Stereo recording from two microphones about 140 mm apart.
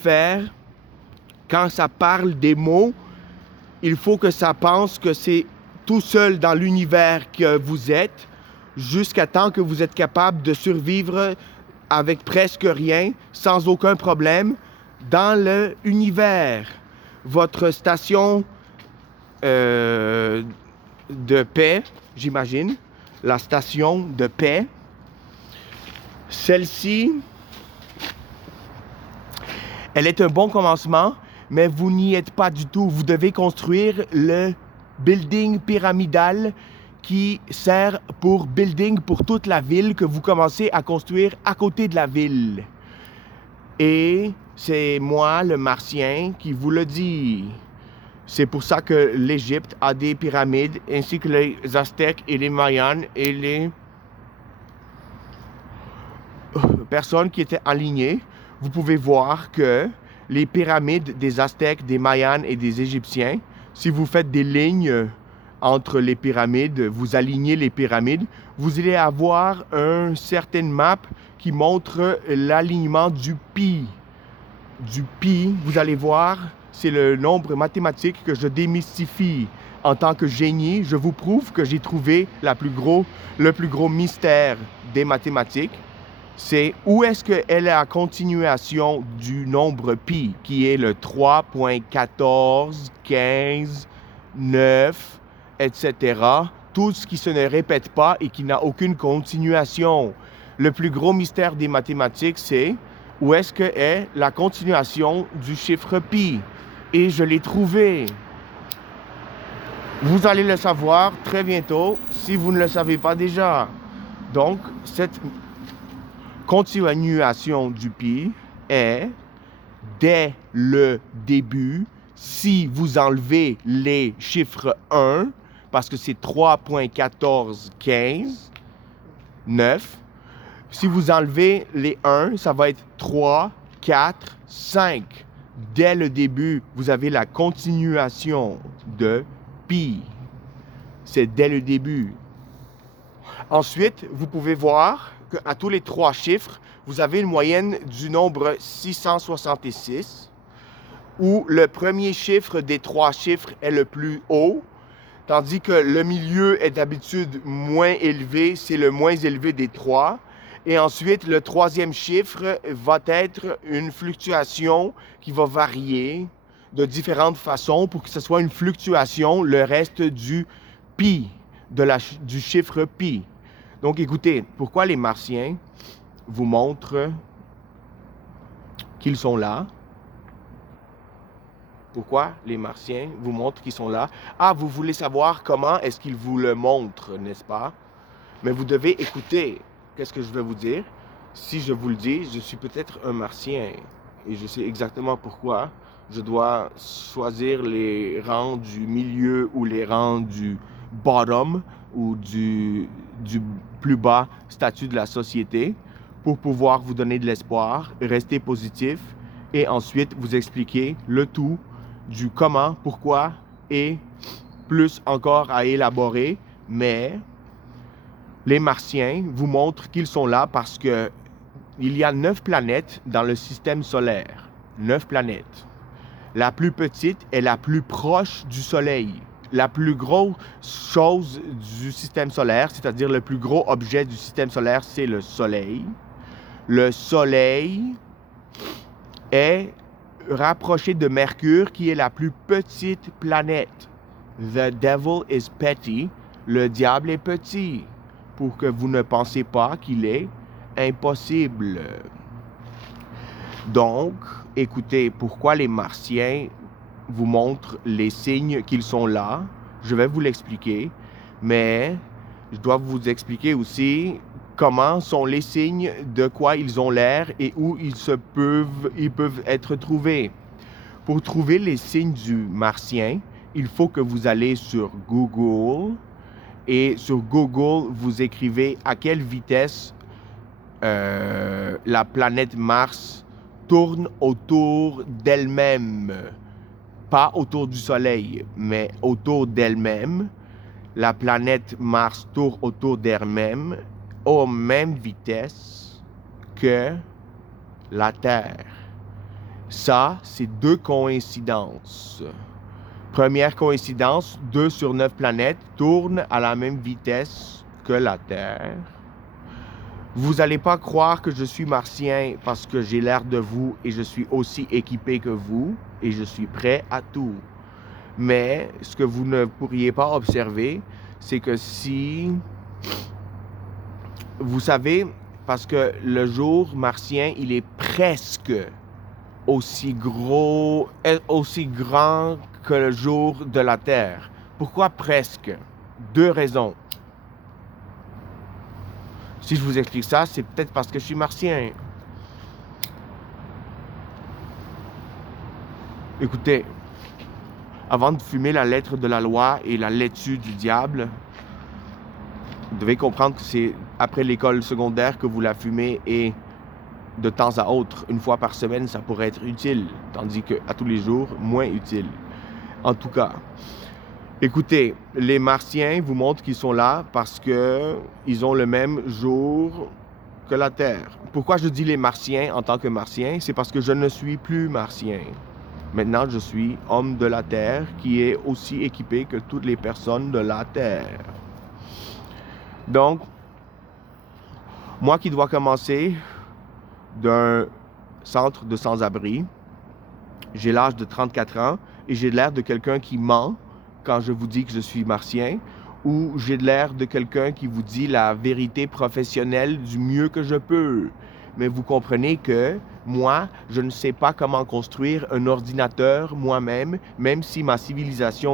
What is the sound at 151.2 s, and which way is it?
Speech, 15° right (ahead or behind).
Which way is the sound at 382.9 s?
30° right (ahead or behind).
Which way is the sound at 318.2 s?
15° right (ahead or behind).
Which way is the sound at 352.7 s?
20° right (ahead or behind).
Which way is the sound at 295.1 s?
15° right (ahead or behind).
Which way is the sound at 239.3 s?
15° right (ahead or behind).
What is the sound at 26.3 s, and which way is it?
Speech, 40° right (ahead or behind).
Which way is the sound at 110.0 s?
25° right (ahead or behind).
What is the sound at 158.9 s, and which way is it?
Speech, 20° right (ahead or behind).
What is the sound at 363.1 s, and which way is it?
Speech, 25° right (ahead or behind).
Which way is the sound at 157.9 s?
20° right (ahead or behind).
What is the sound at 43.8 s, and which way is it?
Speech, 20° right (ahead or behind).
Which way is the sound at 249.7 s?
20° right (ahead or behind).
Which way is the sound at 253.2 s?
20° right (ahead or behind).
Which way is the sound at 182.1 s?
20° right (ahead or behind).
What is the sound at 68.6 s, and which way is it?
Speech, 20° right (ahead or behind).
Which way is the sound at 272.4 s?
20° right (ahead or behind).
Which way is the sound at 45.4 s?
20° right (ahead or behind).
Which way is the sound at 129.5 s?
25° right (ahead or behind).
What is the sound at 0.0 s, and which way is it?
Speech, 25° right (ahead or behind).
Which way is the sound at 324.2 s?
15° right (ahead or behind).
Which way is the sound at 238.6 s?
15° right (ahead or behind).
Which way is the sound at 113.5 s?
20° right (ahead or behind).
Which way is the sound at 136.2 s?
25° right (ahead or behind).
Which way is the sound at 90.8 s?
20° right (ahead or behind).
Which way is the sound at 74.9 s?
20° right (ahead or behind).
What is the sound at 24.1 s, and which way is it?
Speech, 20° right (ahead or behind).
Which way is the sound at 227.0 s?
15° right (ahead or behind).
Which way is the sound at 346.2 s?
15° right (ahead or behind).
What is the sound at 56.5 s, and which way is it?
Speech, 20° right (ahead or behind).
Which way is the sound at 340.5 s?
20° right (ahead or behind).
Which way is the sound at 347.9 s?
20° right (ahead or behind).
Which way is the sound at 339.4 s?
15° right (ahead or behind).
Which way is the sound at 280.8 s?
20° right (ahead or behind).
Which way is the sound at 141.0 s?
25° right (ahead or behind).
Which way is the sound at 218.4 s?
20° right (ahead or behind).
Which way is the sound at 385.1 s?
20° right (ahead or behind).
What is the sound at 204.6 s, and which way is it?
Speech, 20° right (ahead or behind).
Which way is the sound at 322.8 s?
25° right (ahead or behind).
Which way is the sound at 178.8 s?
20° right (ahead or behind).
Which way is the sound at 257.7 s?
15° right (ahead or behind).